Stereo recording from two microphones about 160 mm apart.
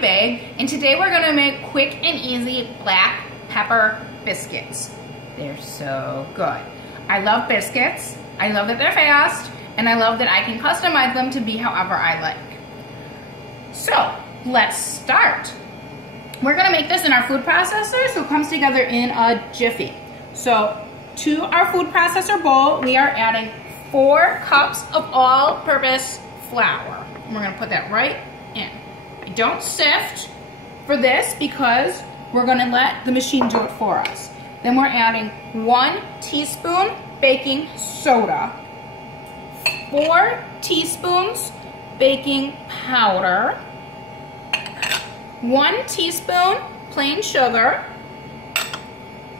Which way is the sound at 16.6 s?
30° left (ahead or behind).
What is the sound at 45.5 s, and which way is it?
A woman's voice, 40° left (ahead or behind).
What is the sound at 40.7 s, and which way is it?
A woman's voice, 40° left (ahead or behind).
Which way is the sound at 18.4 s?
25° left (ahead or behind).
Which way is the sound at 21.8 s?
40° left (ahead or behind).